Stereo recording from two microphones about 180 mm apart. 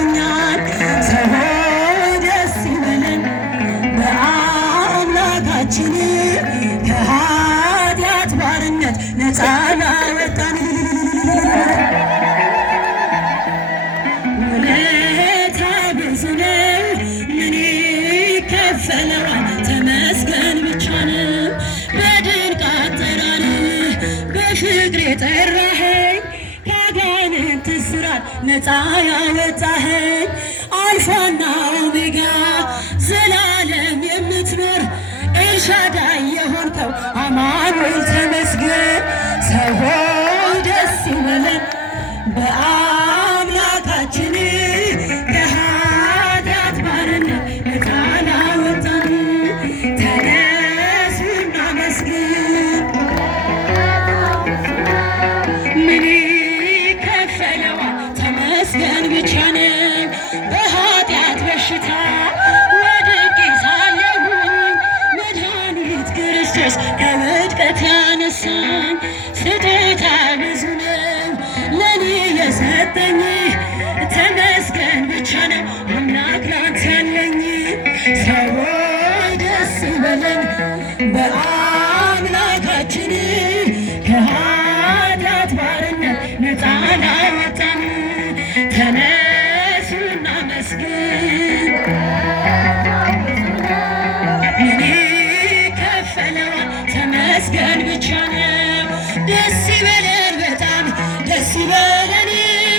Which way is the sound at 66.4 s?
40° right (ahead or behind).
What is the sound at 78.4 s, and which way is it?
Music, 55° right (ahead or behind).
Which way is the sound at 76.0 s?
75° right (ahead or behind).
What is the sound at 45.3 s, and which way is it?
Music, 70° left (ahead or behind).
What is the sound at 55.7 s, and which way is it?
Music, 50° right (ahead or behind).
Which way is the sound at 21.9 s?
90° right.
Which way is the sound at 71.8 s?
70° right (ahead or behind).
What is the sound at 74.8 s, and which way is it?
Singing, 90° right.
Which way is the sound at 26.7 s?
40° right (ahead or behind).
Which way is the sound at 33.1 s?
75° right (ahead or behind).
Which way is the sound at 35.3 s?
85° right.